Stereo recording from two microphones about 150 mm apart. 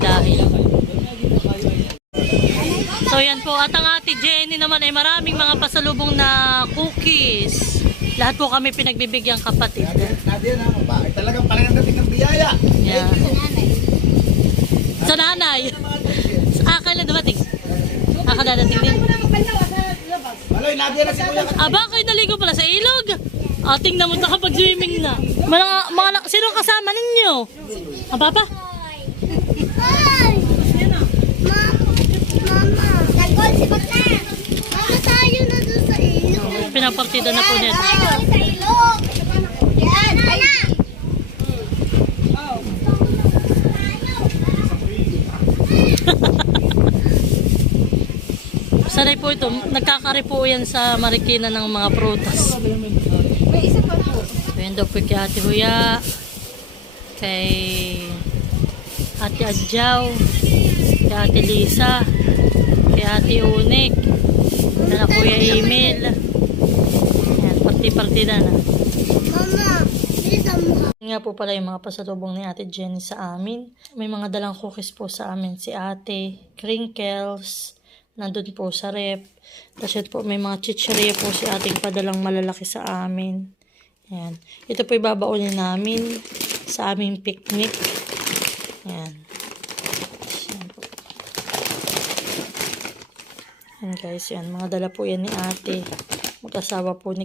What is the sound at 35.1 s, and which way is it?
Child singing, 90° left.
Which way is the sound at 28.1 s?
45° left (ahead or behind).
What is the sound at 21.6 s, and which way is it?
Speech, 30° left (ahead or behind).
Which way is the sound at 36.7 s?
5° left (ahead or behind).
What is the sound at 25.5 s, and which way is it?
Speech, 10° left (ahead or behind).